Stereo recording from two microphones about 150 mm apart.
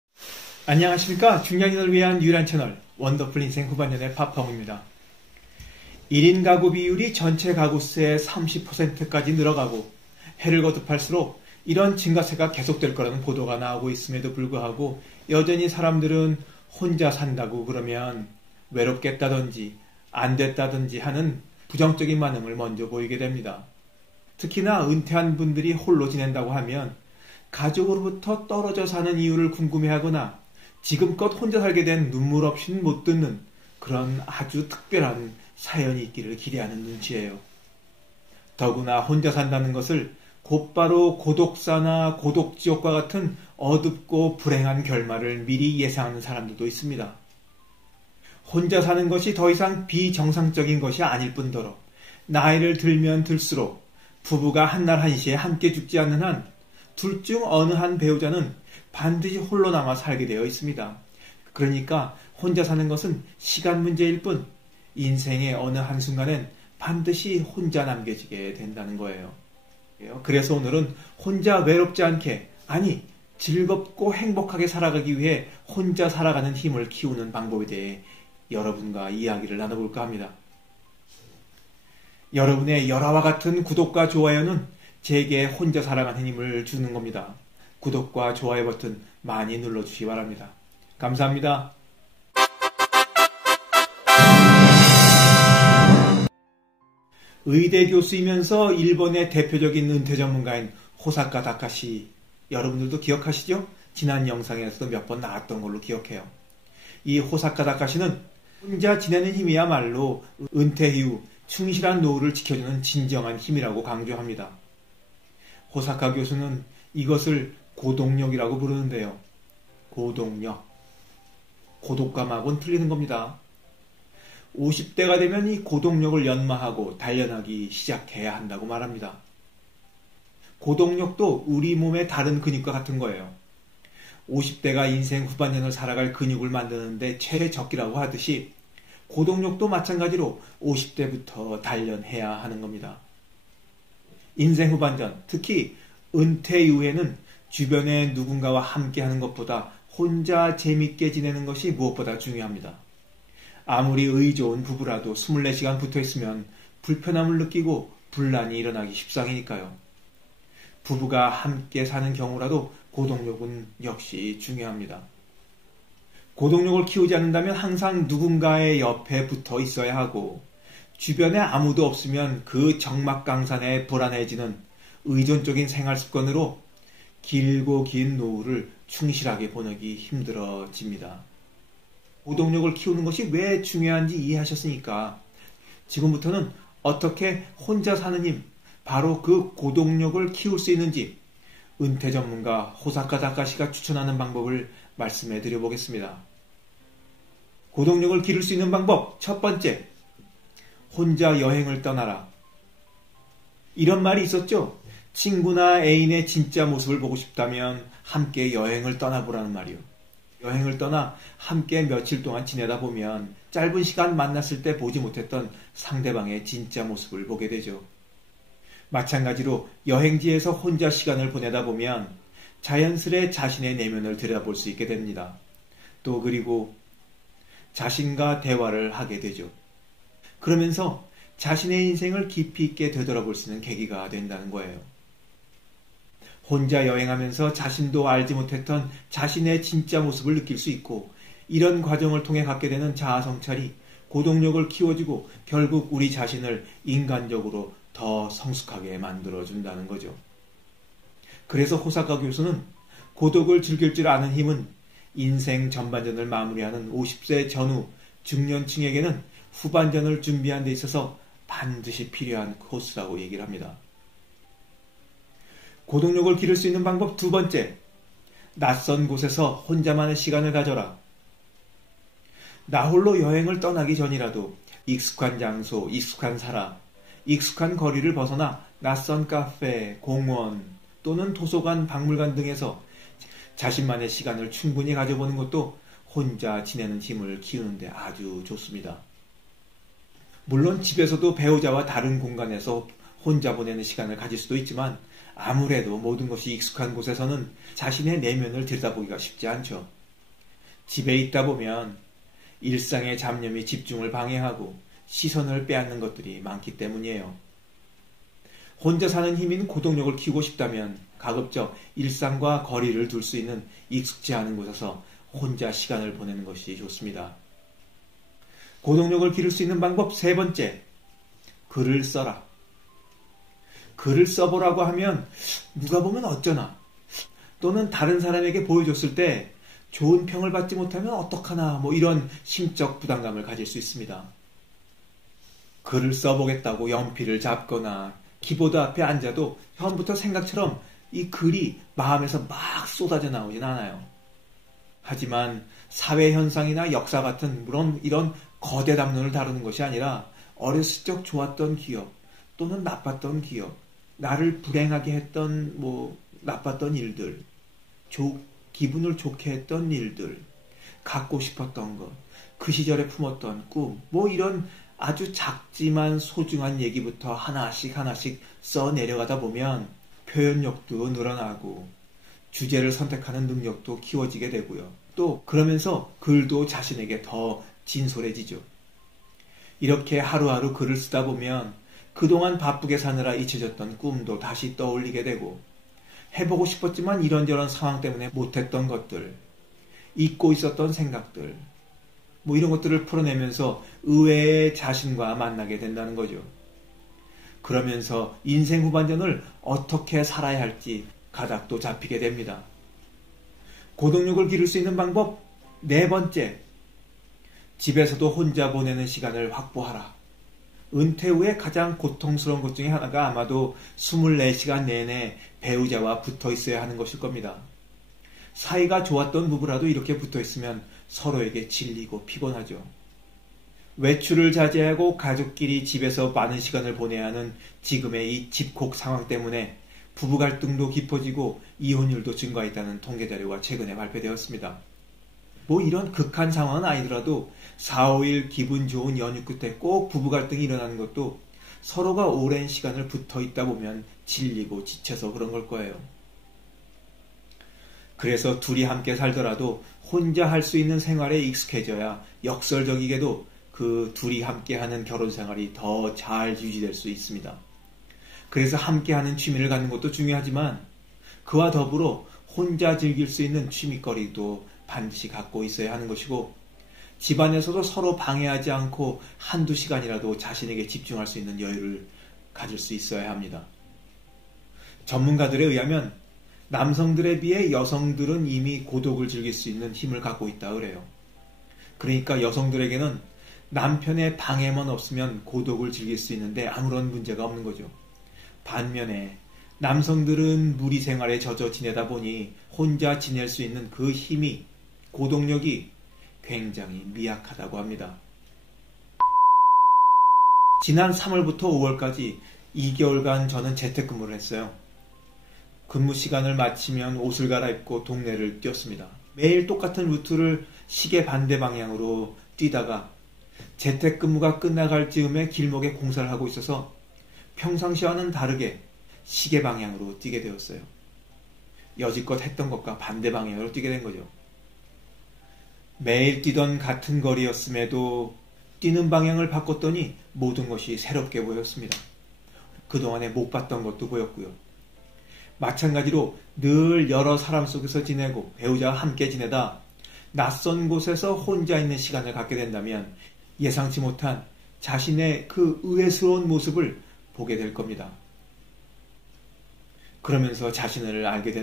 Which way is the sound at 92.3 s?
Centre (ahead or behind).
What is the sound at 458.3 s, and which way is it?
Speech, 15° right (ahead or behind).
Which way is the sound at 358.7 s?
10° right (ahead or behind).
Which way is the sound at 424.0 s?
15° right (ahead or behind).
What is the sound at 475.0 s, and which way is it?
Speech, 15° right (ahead or behind).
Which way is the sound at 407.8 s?
15° right (ahead or behind).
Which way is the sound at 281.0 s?
15° right (ahead or behind).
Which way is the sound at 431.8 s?
15° right (ahead or behind).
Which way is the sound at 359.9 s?
15° right (ahead or behind).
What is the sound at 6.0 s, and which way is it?
Speech, 10° right (ahead or behind).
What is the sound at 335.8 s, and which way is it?
Speech, 15° right (ahead or behind).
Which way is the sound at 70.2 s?
15° right (ahead or behind).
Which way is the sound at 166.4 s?
15° right (ahead or behind).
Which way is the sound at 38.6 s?
15° right (ahead or behind).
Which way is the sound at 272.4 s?
15° right (ahead or behind).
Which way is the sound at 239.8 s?
15° right (ahead or behind).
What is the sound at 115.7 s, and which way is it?
A man's voice, 15° right (ahead or behind).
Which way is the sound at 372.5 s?
15° right (ahead or behind).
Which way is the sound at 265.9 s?
15° right (ahead or behind).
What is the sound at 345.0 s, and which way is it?
Speech, 10° right (ahead or behind).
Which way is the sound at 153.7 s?
15° right (ahead or behind).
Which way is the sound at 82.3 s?
15° right (ahead or behind).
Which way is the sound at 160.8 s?
15° right (ahead or behind).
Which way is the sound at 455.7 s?
15° right (ahead or behind).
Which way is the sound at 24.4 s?
15° right (ahead or behind).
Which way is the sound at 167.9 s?
15° right (ahead or behind).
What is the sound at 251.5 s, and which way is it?
Speech, 15° right (ahead or behind).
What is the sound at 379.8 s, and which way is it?
Speech, 15° right (ahead or behind).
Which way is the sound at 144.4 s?
15° right (ahead or behind).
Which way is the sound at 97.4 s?
15° right (ahead or behind).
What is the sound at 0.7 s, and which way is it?
Speech, 10° right (ahead or behind).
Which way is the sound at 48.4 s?
15° right (ahead or behind).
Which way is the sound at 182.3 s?
10° right (ahead or behind).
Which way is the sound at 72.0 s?
10° right (ahead or behind).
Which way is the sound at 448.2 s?
10° right (ahead or behind).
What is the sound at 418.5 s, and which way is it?
Speech, 15° right (ahead or behind).